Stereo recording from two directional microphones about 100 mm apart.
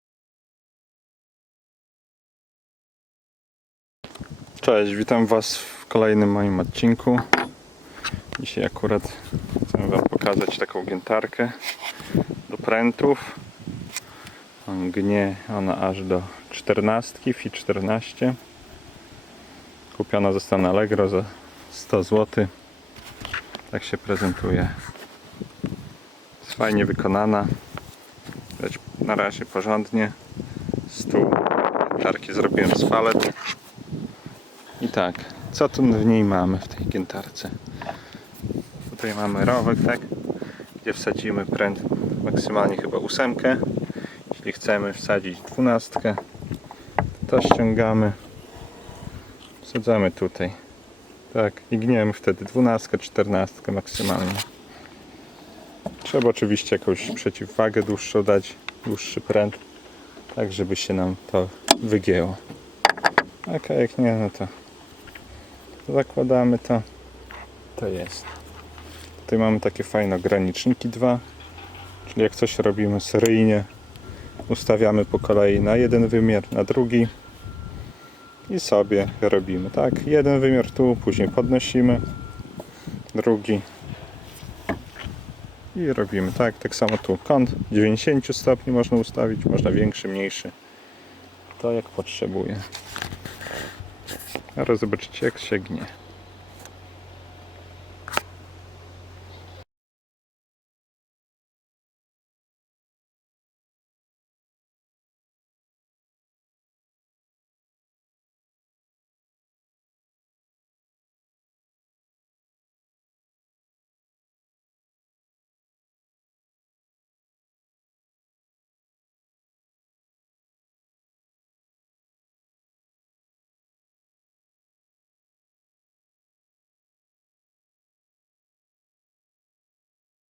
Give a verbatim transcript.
Cześć, witam Was w kolejnym moim odcinku. Dzisiaj akurat chcę Wam pokazać taką giętarkę do prętów. On gnie ona aż do czternastki, F I czternaście. Kupiona została na Allegro za sto złotych. Tak się prezentuje. Jest fajnie wykonana. Widać na razie porządnie. Stół giętarki zrobiłem z palet. I tak, co tu w niej mamy w tej giętarce? Tutaj mamy rowek, tak? Gdzie wsadzimy pręt maksymalnie chyba ósemkę. Jeśli chcemy wsadzić dwunastkę, to ściągamy, wsadzamy tutaj. Tak, i gniemy wtedy dwunastkę, czternastkę maksymalnie. Trzeba oczywiście jakąś przeciwwagę dłuższą dać, dłuższy pręt, tak żeby się nam to wygięło. Ok, jak nie, no to zakładamy to. To jest. Tutaj mamy takie fajne ograniczniki dwa, czyli jak coś robimy seryjnie, ustawiamy po kolei na jeden wymiar, na drugi i sobie robimy, tak? Jeden wymiar tu, później podnosimy, drugi i robimy, tak? Tak samo tu kąt dziewięćdziesiąt stopni można ustawić, można większy, mniejszy, to jak potrzebuje. Teraz zobaczycie, jak się gnie.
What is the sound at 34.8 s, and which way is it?
Speech, centre (ahead or behind).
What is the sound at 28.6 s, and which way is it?
Speech, 10° left (ahead or behind).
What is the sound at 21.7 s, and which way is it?
Speech, centre (ahead or behind).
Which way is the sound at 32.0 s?
10° left (ahead or behind).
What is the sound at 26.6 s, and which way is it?
Speech, 10° left (ahead or behind).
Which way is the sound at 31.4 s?
30° left (ahead or behind).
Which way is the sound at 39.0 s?
15° left (ahead or behind).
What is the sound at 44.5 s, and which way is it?
Speech, 10° left (ahead or behind).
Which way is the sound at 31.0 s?
10° left (ahead or behind).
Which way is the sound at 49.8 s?
Centre (ahead or behind).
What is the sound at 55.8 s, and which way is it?
Speech, centre (ahead or behind).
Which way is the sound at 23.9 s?
5° left (ahead or behind).